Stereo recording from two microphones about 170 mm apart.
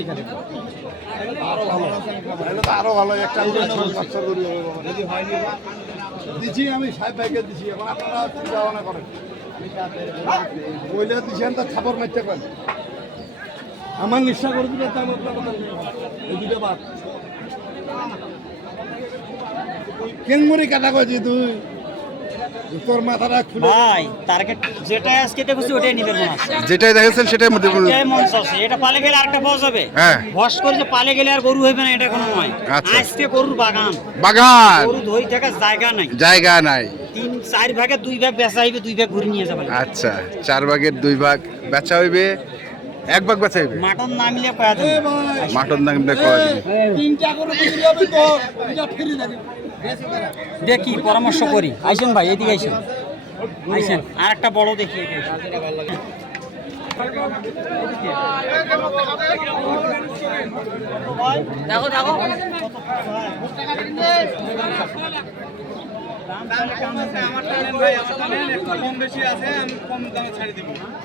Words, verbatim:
আরো ভালো একটা যদি হয়নি দিচ্ছি আমি সাহেব ভাইকে দিচ্ছি এখন আপনারা চিন্তা ভাবনা করেন বইলে দিচ্ছেন তার ছাপড় মারতে পারেন আমার নিঃশ্বা করে দিলে তার কথা এই দুটো বাদ কেঙ্গুরি কাটা করেছি তুই তোর মাথাটা খুলে ভাই টার্গেট যেটা আজকে দেখছি ওটাই নিবেন না যেটাই দেখেছেন সেটাই মধ্যে বলুন এই মন আছে এটা পালে গেলে আরেকটা পাওয়া যাবে হ্যাঁ ভস করে যে পালে গেলে আর গরু হইবে না এটা কোনো নয় আজকে গরুর বাগান বাগান গরু ধই থাকা জায়গা নাই জায়গা নাই তিন চার ভাগে দুই ভাগ বেচা হইবে দুই ভাগ ঘুরে নিয়ে যাবে আচ্ছা চার ভাগের দুই ভাগ বেচা হইবে এক ভাগ বেচা হইবে মাটন না মিলে কয়া দেব মাটন না মিলে কয়া দেব তিনটা করে বিক্রি হবে তো এটা ফ্রি দেব দেখি পরামর্শ করি আইছেন ভাই এদিকে আইছেন আইছেন আর একটা বড় দেখি দেখো দেখো দাম তাহলে কাম আছে আমার টানেন ভাই আমার কম বেশি আছে আমি কম দামে ছাড়ি দিব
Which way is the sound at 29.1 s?
45° left (ahead or behind).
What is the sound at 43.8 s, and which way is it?
Speech, 90° left.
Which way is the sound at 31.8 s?
45° left (ahead or behind).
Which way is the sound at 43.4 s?
15° left (ahead or behind).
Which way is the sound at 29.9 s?
5° left (ahead or behind).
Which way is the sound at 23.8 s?
90° left.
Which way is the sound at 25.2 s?
5° left (ahead or behind).